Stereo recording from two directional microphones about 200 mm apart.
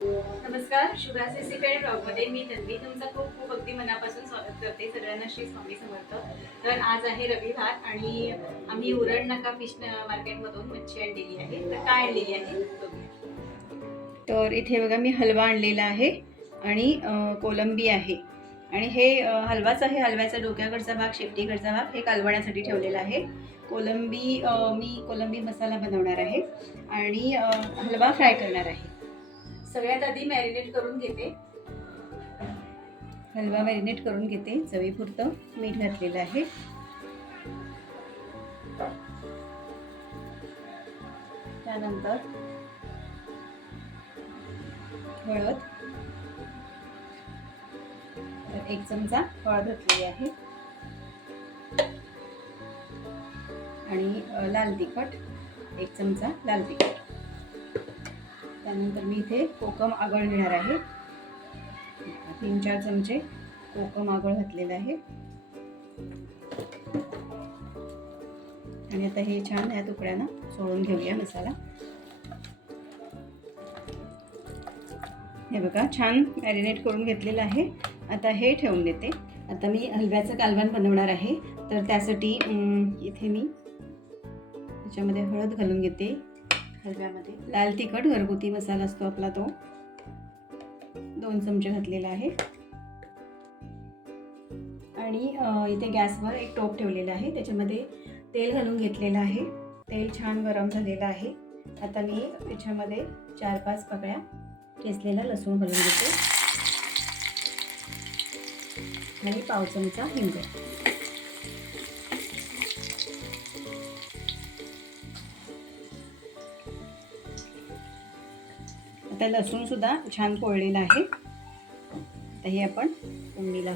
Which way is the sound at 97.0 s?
30° right (ahead or behind).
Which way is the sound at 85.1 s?
40° right (ahead or behind).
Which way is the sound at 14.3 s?
40° right (ahead or behind).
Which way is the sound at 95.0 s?
50° right (ahead or behind).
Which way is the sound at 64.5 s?
60° right (ahead or behind).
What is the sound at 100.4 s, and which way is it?
A woman's voice, 35° right (ahead or behind).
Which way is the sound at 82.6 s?
40° right (ahead or behind).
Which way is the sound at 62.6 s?
55° right (ahead or behind).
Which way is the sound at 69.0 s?
55° right (ahead or behind).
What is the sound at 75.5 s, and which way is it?
A woman's voice, 50° right (ahead or behind).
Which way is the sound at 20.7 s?
45° right (ahead or behind).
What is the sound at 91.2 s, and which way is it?
A woman's voice, 45° right (ahead or behind).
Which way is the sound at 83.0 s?
45° right (ahead or behind).